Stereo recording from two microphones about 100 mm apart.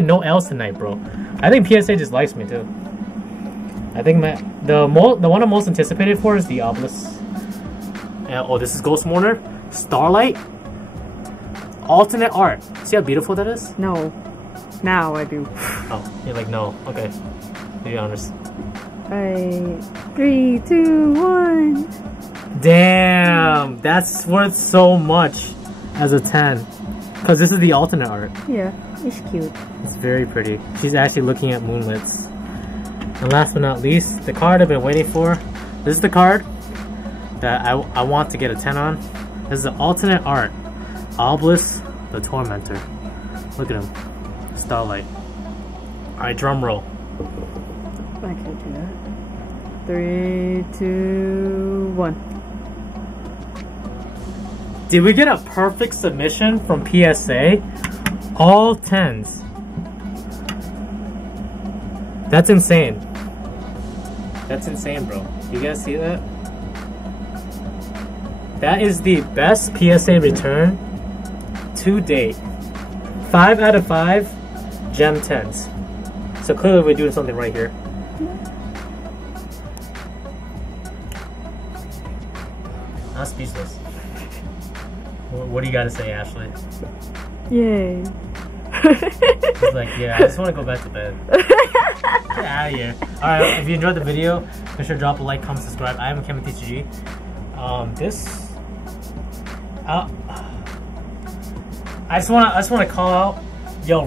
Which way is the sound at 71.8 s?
10° left (ahead or behind).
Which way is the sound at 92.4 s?
5° left (ahead or behind).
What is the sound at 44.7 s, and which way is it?
Speech, 30° left (ahead or behind).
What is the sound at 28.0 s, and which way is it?
Speech, 35° left (ahead or behind).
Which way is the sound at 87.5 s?
20° left (ahead or behind).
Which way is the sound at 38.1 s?
15° left (ahead or behind).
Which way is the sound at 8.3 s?
5° left (ahead or behind).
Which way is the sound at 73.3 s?
10° left (ahead or behind).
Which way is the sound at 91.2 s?
15° left (ahead or behind).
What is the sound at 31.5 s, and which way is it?
Speech, 35° left (ahead or behind).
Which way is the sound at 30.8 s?
15° left (ahead or behind).